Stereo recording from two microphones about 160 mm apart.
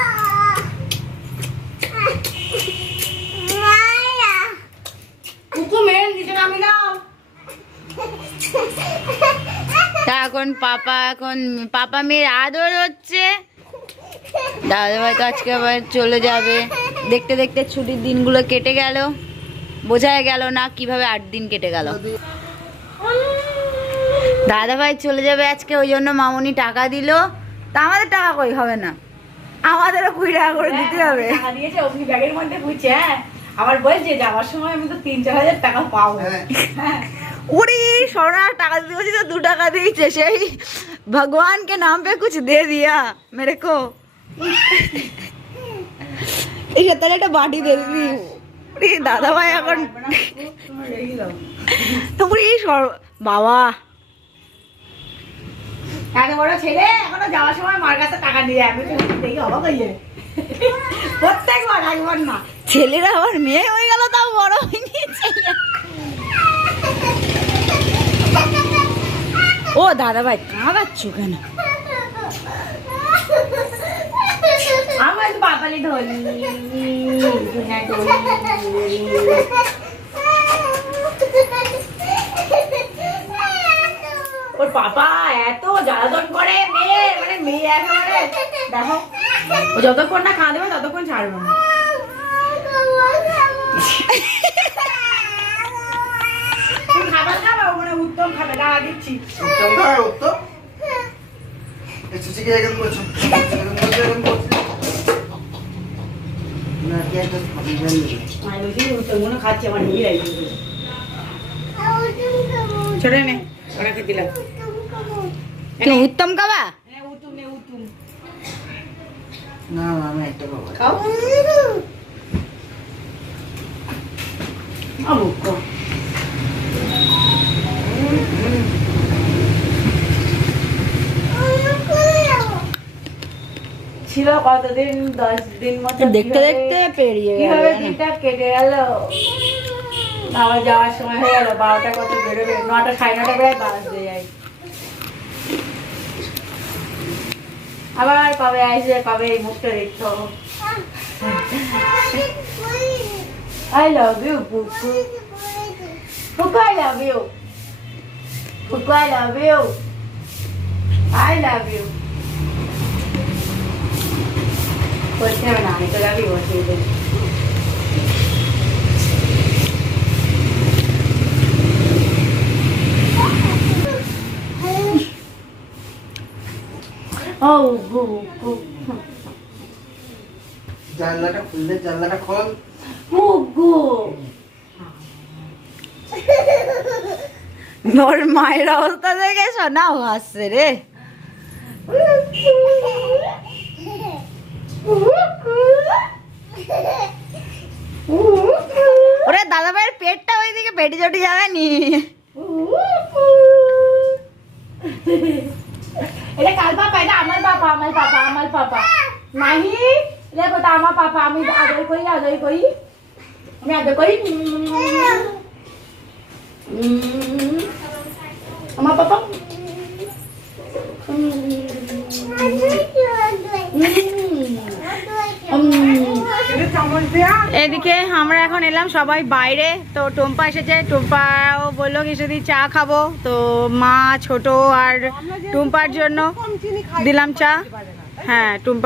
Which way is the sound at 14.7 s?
5° right (ahead or behind).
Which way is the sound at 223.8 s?
5° right (ahead or behind).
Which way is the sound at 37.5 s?
20° right (ahead or behind).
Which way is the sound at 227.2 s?
5° right (ahead or behind).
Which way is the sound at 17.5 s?
30° right (ahead or behind).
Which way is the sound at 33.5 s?
20° right (ahead or behind).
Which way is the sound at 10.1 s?
10° right (ahead or behind).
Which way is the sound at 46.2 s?
30° right (ahead or behind).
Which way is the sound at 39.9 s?
25° right (ahead or behind).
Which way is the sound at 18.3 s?
20° right (ahead or behind).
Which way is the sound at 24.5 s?
10° right (ahead or behind).